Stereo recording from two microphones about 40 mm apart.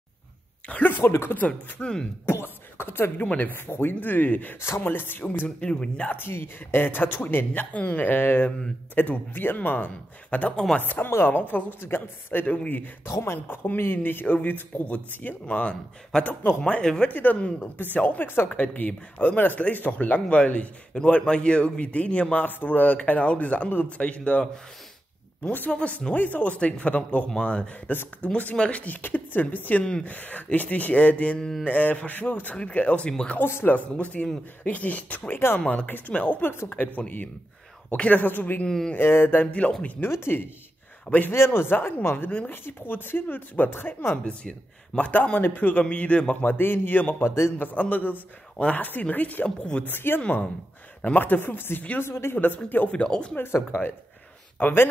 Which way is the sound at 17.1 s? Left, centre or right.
Left.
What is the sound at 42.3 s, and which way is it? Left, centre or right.
A man's voice, left.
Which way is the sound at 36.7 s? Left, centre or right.
Left.